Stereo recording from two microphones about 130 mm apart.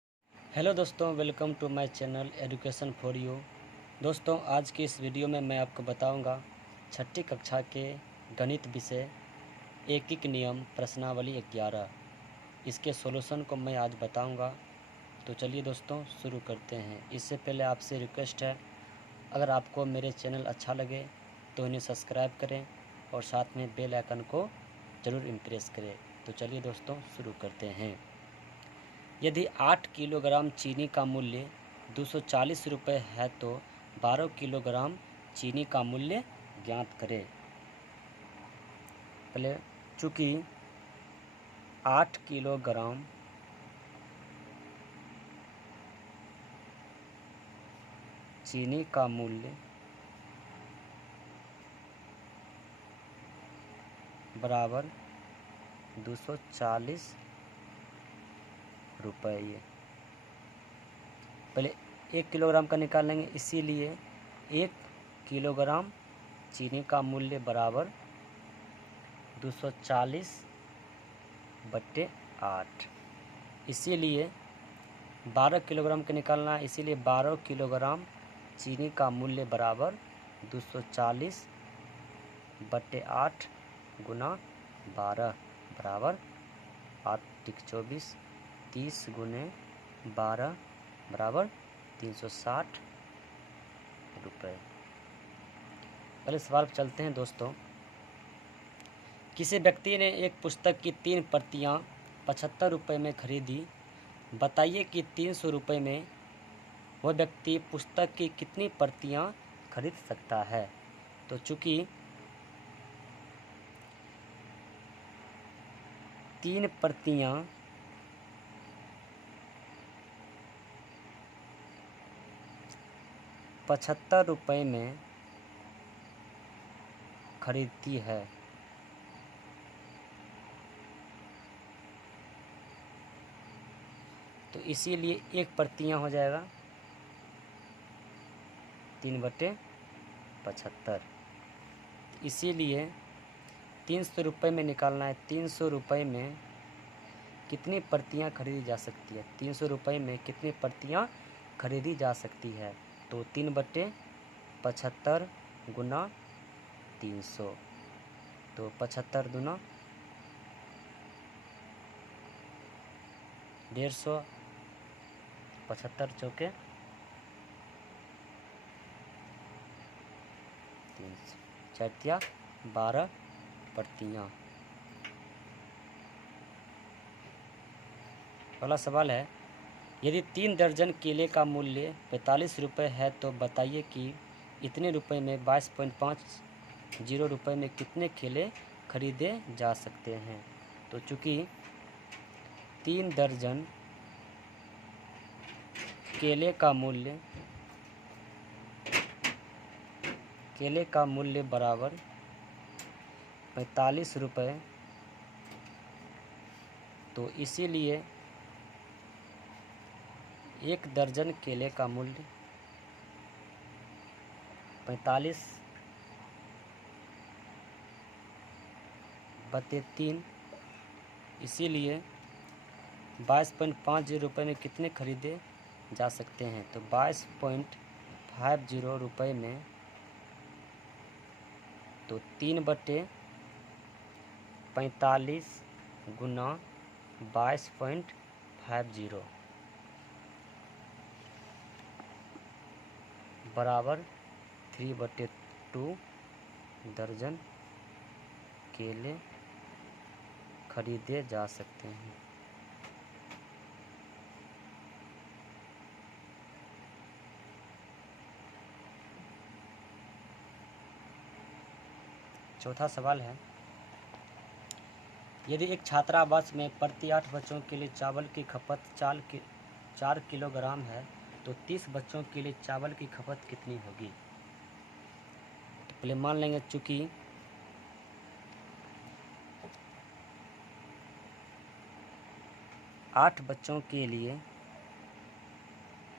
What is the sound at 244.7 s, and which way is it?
Speech, 20° right (ahead or behind).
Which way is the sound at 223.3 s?
45° right (ahead or behind).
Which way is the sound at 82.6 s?
20° right (ahead or behind).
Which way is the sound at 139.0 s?
25° right (ahead or behind).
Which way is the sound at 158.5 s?
25° right (ahead or behind).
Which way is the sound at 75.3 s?
40° right (ahead or behind).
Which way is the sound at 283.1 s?
25° right (ahead or behind).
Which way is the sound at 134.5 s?
35° right (ahead or behind).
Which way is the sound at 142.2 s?
35° right (ahead or behind).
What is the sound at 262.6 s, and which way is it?
Speech, 25° right (ahead or behind).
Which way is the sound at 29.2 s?
50° right (ahead or behind).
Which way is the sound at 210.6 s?
35° right (ahead or behind).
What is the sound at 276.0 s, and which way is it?
Speech, 35° right (ahead or behind).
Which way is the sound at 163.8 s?
40° right (ahead or behind).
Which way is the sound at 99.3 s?
45° right (ahead or behind).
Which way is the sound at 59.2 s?
20° right (ahead or behind).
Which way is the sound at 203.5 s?
25° right (ahead or behind).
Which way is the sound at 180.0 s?
50° right (ahead or behind).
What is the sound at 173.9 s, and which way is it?
Speech, 40° right (ahead or behind).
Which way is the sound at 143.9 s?
35° right (ahead or behind).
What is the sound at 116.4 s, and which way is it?
Speech, 30° right (ahead or behind).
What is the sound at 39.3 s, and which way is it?
Speech, 30° right (ahead or behind).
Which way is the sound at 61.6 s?
30° right (ahead or behind).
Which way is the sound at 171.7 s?
30° right (ahead or behind).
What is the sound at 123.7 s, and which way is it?
Speech, 30° right (ahead or behind).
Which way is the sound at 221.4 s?
40° right (ahead or behind).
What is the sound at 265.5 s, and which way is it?
Speech, 30° right (ahead or behind).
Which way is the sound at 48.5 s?
25° right (ahead or behind).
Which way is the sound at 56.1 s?
25° right (ahead or behind).